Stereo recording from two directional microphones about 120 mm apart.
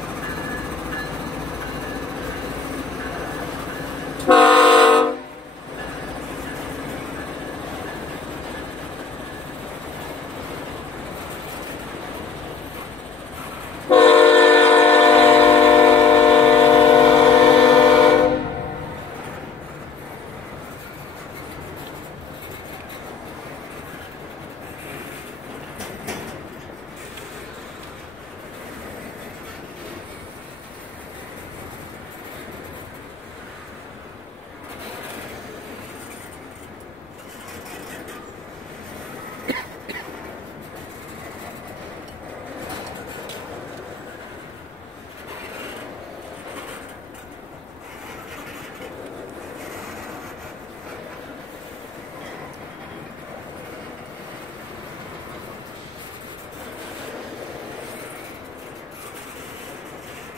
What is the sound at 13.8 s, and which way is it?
Train, 55° left (ahead or behind).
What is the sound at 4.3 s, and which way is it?
Train, 40° left (ahead or behind).